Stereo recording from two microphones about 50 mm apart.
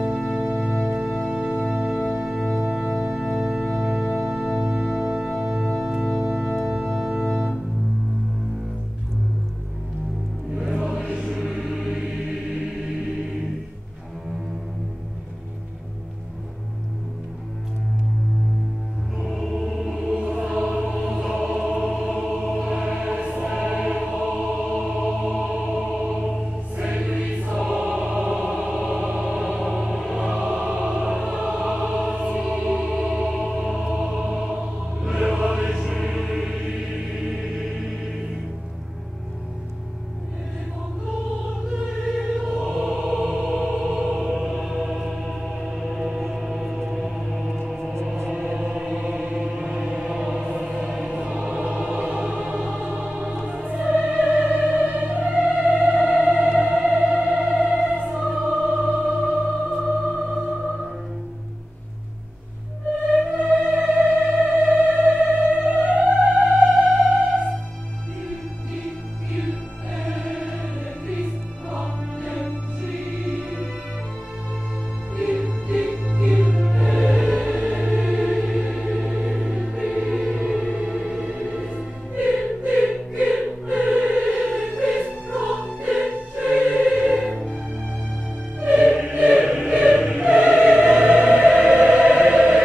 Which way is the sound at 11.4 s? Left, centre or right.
Centre.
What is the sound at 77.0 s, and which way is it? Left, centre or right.
Music, centre.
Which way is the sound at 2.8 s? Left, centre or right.
Centre.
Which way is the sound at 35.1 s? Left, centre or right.
Centre.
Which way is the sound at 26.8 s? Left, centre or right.
Centre.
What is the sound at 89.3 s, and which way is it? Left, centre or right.
Choir, centre.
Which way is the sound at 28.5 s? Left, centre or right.
Centre.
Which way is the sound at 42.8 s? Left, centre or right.
Centre.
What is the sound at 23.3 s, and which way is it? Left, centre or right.
Choir, centre.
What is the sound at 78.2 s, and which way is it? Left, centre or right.
Music, centre.